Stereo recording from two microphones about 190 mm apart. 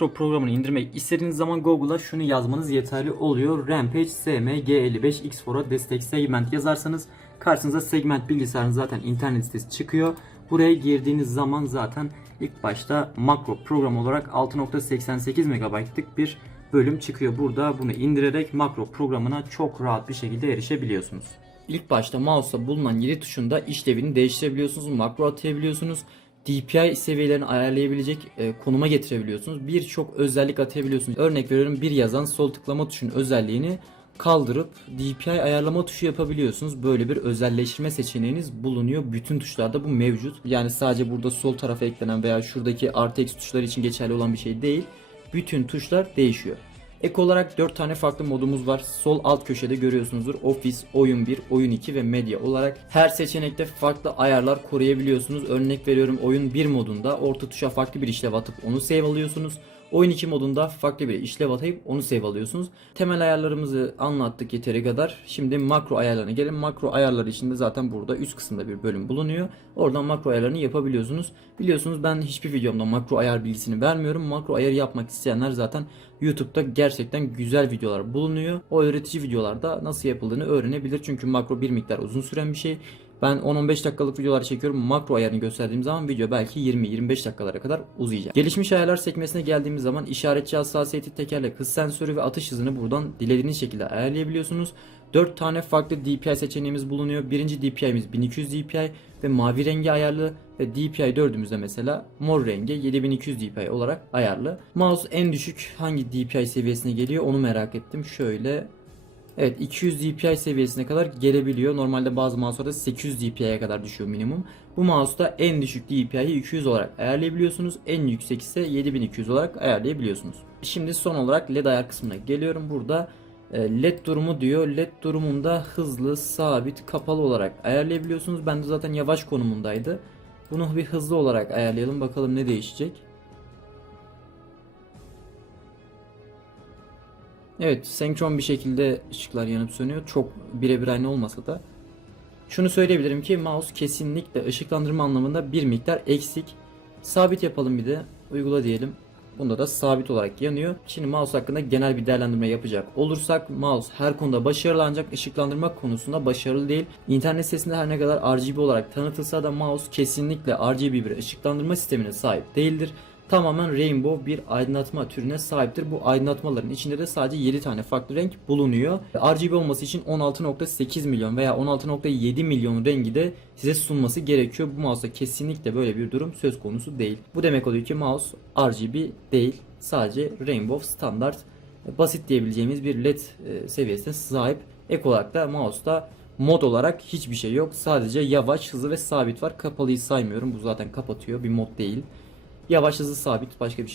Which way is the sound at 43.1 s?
30° right (ahead or behind).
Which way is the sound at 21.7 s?
40° right (ahead or behind).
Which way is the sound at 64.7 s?
35° right (ahead or behind).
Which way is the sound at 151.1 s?
40° right (ahead or behind).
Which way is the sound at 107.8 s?
35° right (ahead or behind).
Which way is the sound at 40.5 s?
25° right (ahead or behind).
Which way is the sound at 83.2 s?
30° right (ahead or behind).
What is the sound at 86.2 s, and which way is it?
Speech, 30° right (ahead or behind).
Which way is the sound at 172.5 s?
35° right (ahead or behind).